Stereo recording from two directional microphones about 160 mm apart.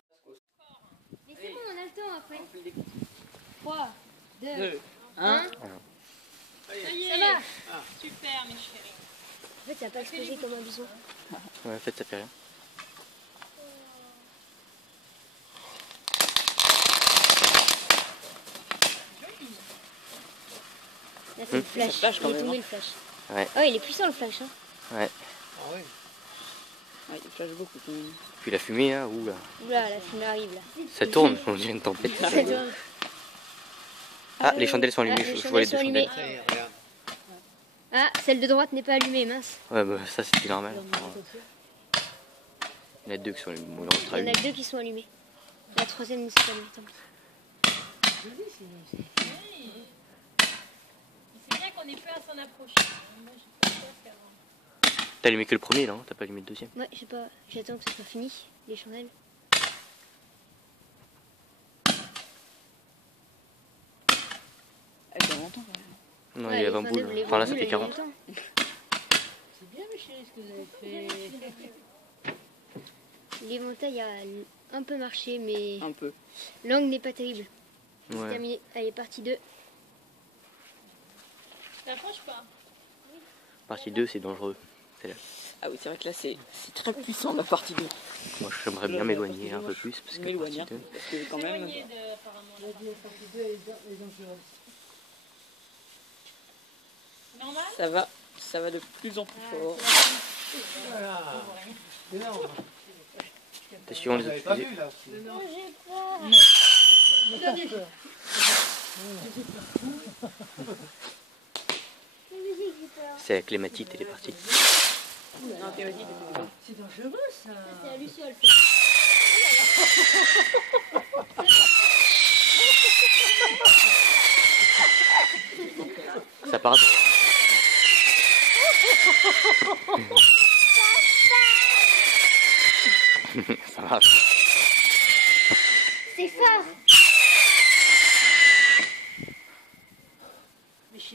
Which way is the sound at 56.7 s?
55° right (ahead or behind).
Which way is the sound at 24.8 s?
Centre (ahead or behind).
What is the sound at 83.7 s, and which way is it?
Speech, 5° left (ahead or behind).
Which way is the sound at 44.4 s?
45° right (ahead or behind).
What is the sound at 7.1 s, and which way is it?
Speech, 70° right (ahead or behind).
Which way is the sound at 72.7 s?
55° right (ahead or behind).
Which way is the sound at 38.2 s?
60° right (ahead or behind).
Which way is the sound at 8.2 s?
40° right (ahead or behind).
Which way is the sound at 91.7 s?
45° right (ahead or behind).